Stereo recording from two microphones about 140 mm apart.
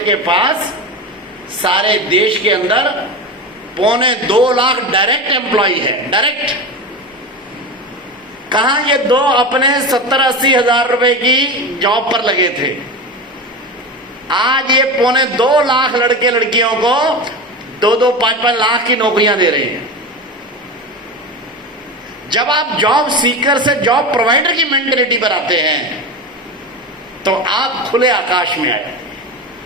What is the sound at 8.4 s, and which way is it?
A man's voice, 35° right (ahead or behind).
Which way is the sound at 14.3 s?
35° right (ahead or behind).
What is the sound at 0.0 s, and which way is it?
A man's voice, 35° right (ahead or behind).